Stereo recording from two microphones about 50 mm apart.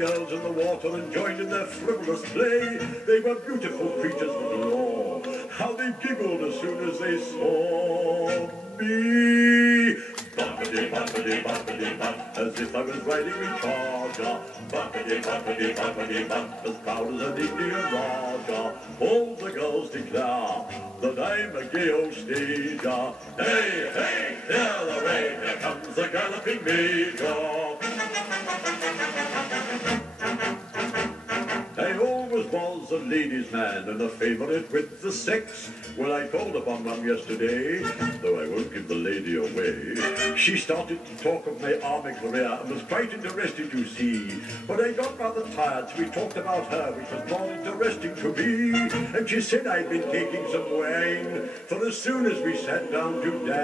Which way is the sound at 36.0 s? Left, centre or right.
Left.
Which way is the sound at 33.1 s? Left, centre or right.
Left.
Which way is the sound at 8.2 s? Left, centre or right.
Centre.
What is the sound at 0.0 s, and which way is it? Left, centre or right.
Speech, centre.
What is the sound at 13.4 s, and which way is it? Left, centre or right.
Speech, centre.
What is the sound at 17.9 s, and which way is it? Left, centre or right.
Music, centre.